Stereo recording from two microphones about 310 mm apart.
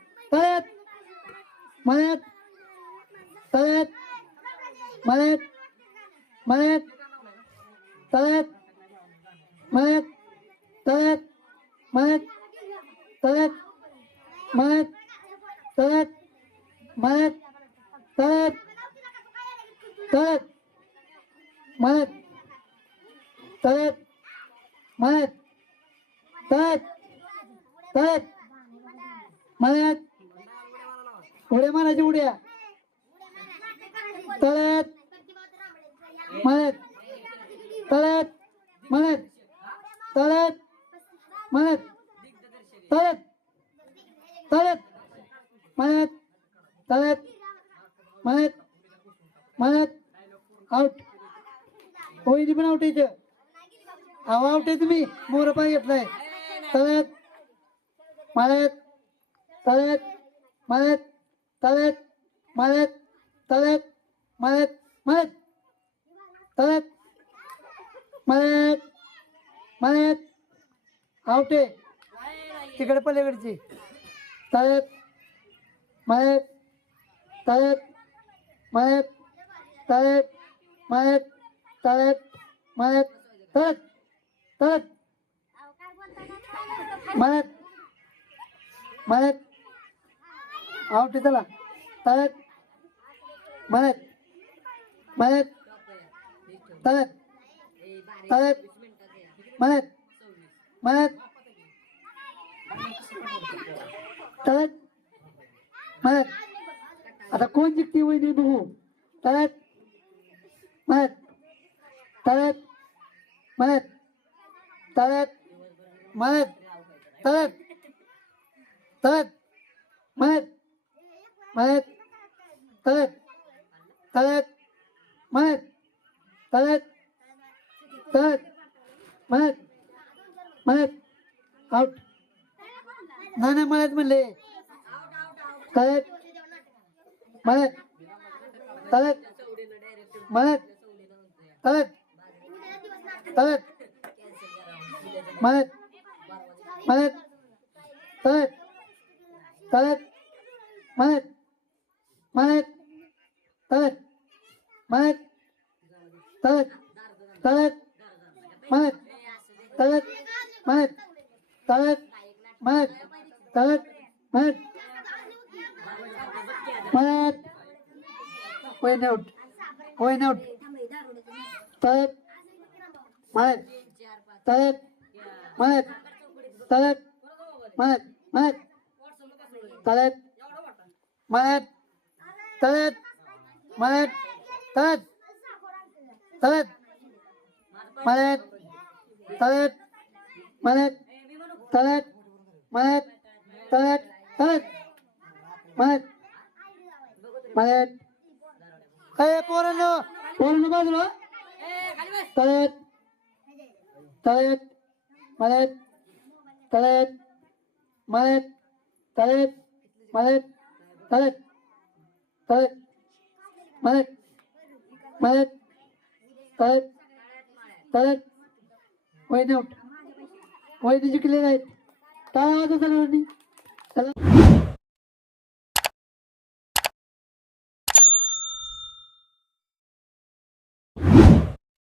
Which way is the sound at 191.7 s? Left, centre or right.
Centre.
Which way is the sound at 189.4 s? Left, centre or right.
Centre.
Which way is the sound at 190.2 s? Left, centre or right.
Centre.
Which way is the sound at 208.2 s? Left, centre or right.
Centre.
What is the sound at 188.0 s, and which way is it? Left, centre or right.
A man's voice, centre.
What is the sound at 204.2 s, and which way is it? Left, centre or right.
A man's voice, centre.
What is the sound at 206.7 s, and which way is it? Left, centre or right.
A man's voice, centre.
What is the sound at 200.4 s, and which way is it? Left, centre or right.
A man's voice, centre.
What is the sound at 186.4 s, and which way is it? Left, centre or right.
A man's voice, centre.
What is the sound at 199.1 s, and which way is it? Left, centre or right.
A man's voice, centre.